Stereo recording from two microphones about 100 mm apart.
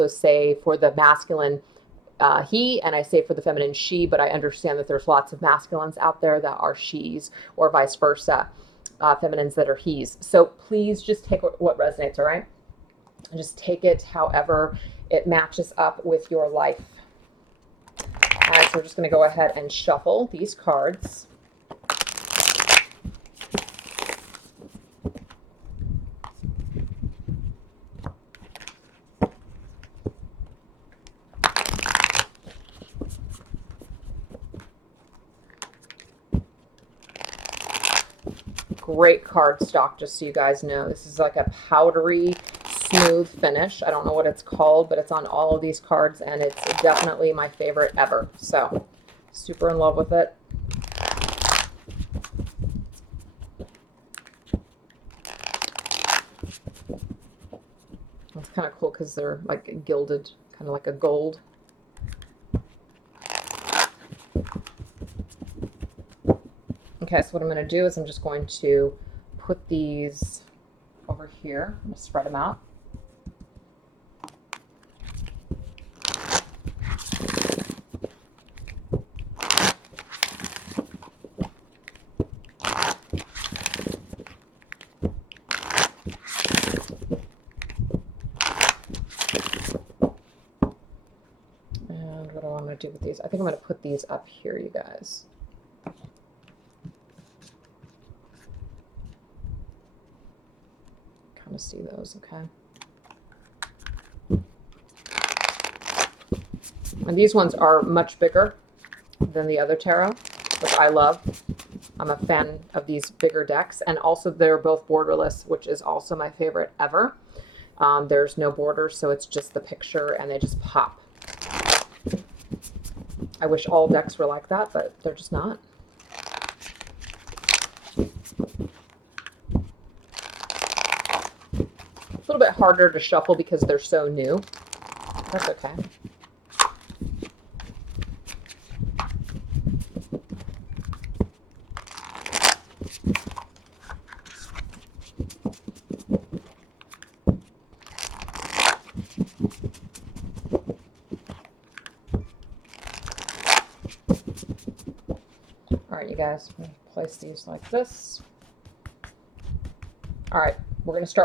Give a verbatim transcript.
say for the masculine uh, he, and I say for the feminine she, but I understand that there's lots of masculines out there that are she's, or vice versa, uh, feminines that are he's. So please just take what resonates, all right? Just take it however it matches up with your life. All right, so we're just going to go ahead and shuffle these cards. Great card stock, just so you guys know. This is like a powdery, smooth finish. I don't know what it's called, but it's on all of these cards, and it's definitely my favorite ever. So, super in love with it. It's kind of cool because they're like gilded, kind of like a gold. Okay, so what I'm going to do is I'm just going to put these over here. I'm going to spread them out. And what do I want to do with these? I think I'm going to put these up here, you guys. To see those, okay? And these ones are much bigger than the other tarot, which I love. I'm a fan of these bigger decks, and also they're both borderless, which is also my favorite ever. Um, there's no borders, so it's just the picture and they just pop. I wish all decks were like that, but they're just not. A little bit harder to shuffle because they're so new. That's okay. All right, you guys, I'm going to place these like this. All right, we're going to start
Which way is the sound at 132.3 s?
50° right (ahead or behind).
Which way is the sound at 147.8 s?
5° right (ahead or behind).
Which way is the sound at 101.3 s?
50° right (ahead or behind).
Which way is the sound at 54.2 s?
20° right (ahead or behind).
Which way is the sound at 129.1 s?
15° right (ahead or behind).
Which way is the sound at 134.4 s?
10° right (ahead or behind).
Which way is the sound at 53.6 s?
15° right (ahead or behind).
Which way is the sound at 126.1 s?
10° right (ahead or behind).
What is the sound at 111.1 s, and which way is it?
Speech, 10° right (ahead or behind).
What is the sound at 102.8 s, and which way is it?
Typing, 15° right (ahead or behind).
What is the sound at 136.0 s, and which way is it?
Shuffling cards, 10° right (ahead or behind).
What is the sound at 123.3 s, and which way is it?
Speech, 55° right (ahead or behind).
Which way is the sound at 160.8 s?
50° right (ahead or behind).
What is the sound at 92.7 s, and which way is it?
Speech, 55° right (ahead or behind).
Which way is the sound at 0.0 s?
55° right (ahead or behind).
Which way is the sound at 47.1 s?
55° right (ahead or behind).